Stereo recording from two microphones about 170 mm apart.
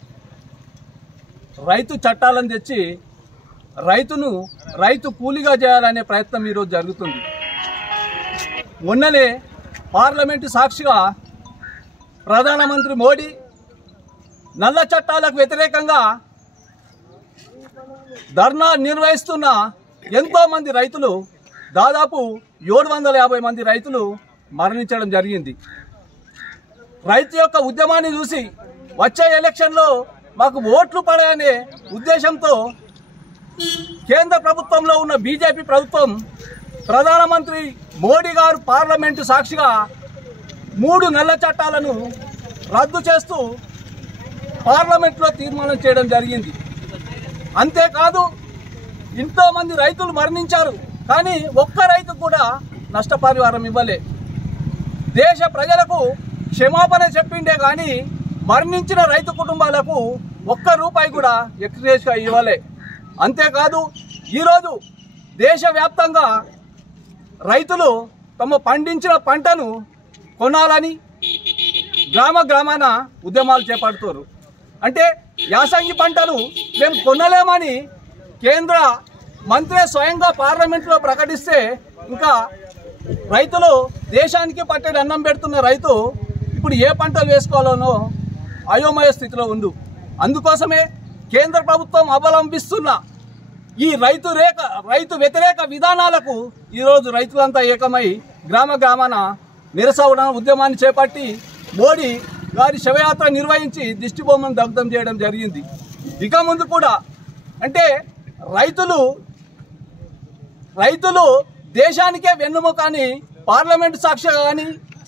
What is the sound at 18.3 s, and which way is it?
A man's voice, 20° right (ahead or behind).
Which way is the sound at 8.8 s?
20° right (ahead or behind).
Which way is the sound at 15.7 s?
20° right (ahead or behind).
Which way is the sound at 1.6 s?
20° right (ahead or behind).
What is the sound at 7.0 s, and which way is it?
Music, 55° right (ahead or behind).